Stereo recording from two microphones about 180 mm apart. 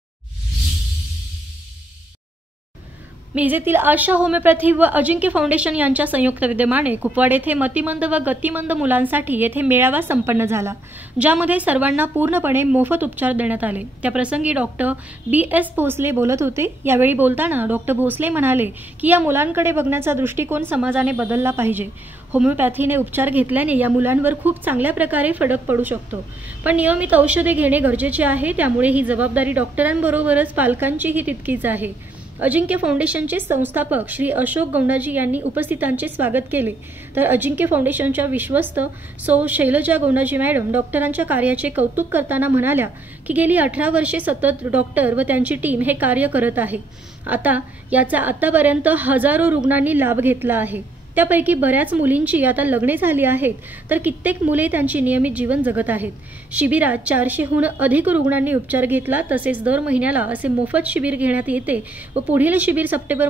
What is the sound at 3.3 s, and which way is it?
A woman's voice, 10° right (ahead or behind).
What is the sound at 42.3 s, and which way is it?
A woman's voice, 10° right (ahead or behind).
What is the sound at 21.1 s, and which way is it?
A woman's voice, 10° right (ahead or behind).